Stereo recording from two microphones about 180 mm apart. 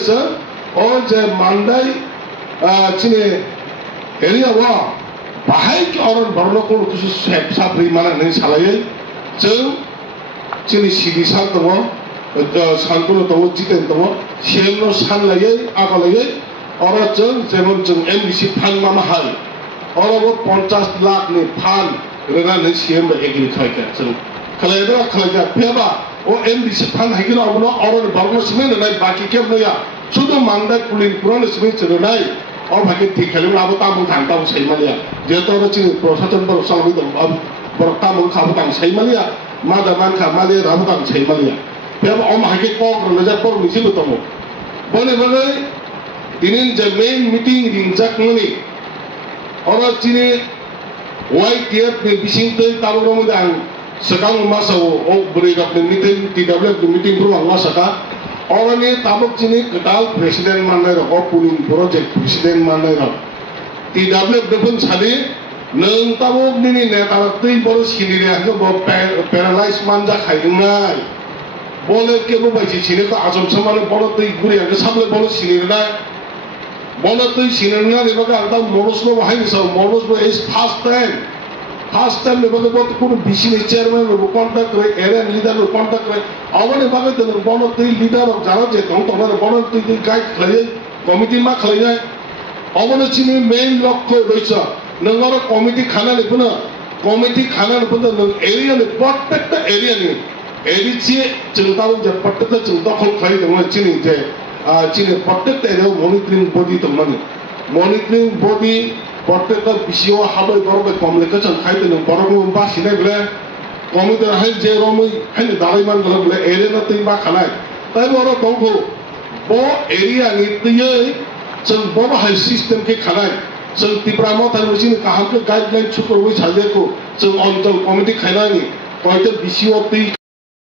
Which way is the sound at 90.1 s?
55° right (ahead or behind).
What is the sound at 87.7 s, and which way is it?
A man's voice, 55° right (ahead or behind).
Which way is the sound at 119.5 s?
55° right (ahead or behind).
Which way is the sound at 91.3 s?
55° right (ahead or behind).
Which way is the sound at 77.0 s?
55° right (ahead or behind).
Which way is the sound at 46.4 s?
55° right (ahead or behind).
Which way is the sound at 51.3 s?
55° right (ahead or behind).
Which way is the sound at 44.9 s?
55° right (ahead or behind).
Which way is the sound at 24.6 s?
55° right (ahead or behind).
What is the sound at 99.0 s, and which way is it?
A man's voice, 55° right (ahead or behind).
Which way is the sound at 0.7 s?
55° right (ahead or behind).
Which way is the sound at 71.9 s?
55° right (ahead or behind).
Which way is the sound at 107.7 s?
60° right (ahead or behind).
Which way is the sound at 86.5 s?
55° right (ahead or behind).